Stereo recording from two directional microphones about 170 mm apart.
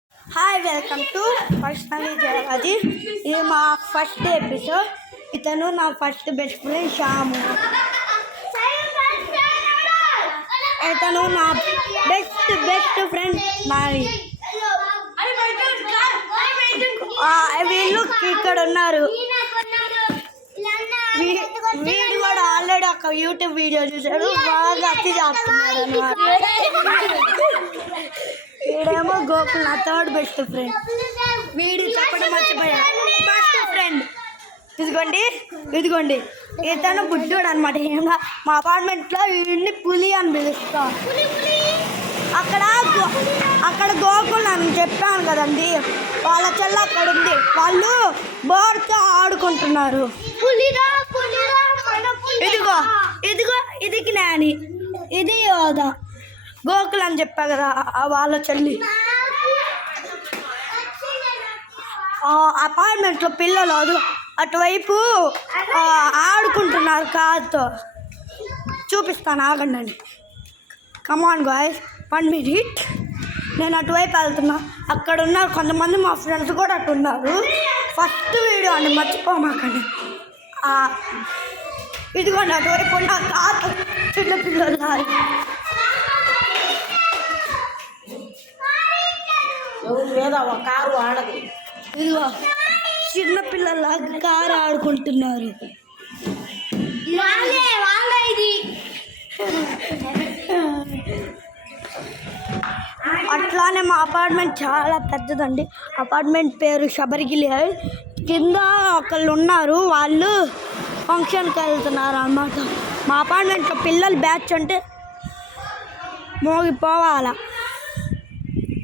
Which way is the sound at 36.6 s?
10° right (ahead or behind).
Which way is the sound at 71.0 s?
20° right (ahead or behind).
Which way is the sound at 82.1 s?
15° right (ahead or behind).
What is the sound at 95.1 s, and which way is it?
Speech, 35° right (ahead or behind).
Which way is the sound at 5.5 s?
15° right (ahead or behind).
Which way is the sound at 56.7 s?
Centre (ahead or behind).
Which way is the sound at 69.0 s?
20° right (ahead or behind).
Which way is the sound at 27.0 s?
30° right (ahead or behind).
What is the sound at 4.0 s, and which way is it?
Music, 30° right (ahead or behind).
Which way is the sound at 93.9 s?
40° right (ahead or behind).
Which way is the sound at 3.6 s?
15° right (ahead or behind).